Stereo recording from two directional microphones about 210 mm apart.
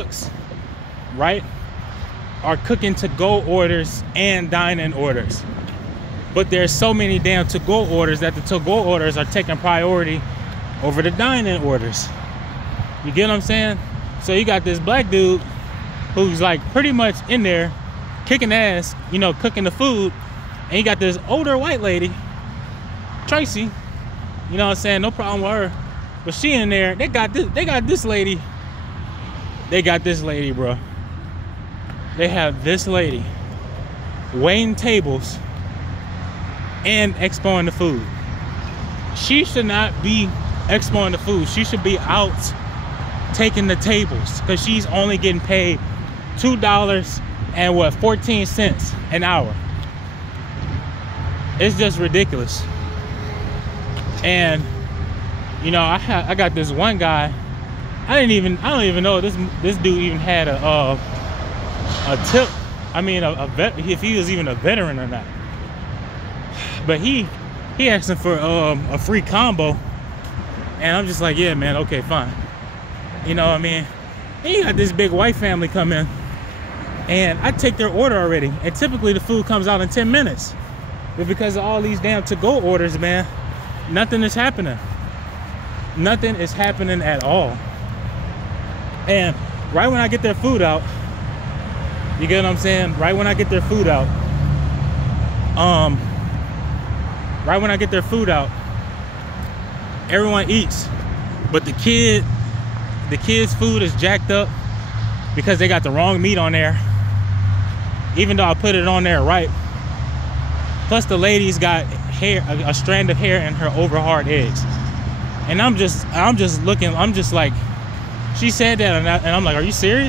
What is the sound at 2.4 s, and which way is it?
Speech, centre (ahead or behind).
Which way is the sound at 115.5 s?
5° left (ahead or behind).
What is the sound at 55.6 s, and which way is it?
Speech, centre (ahead or behind).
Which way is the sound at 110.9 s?
5° left (ahead or behind).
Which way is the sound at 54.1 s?
Centre (ahead or behind).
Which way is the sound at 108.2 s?
10° left (ahead or behind).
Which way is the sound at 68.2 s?
10° right (ahead or behind).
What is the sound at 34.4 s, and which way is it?
Speech, centre (ahead or behind).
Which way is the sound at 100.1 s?
5° right (ahead or behind).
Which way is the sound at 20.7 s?
5° left (ahead or behind).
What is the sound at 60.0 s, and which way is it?
Speech, 5° left (ahead or behind).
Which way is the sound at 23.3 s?
5° left (ahead or behind).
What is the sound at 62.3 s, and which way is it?
Speech, centre (ahead or behind).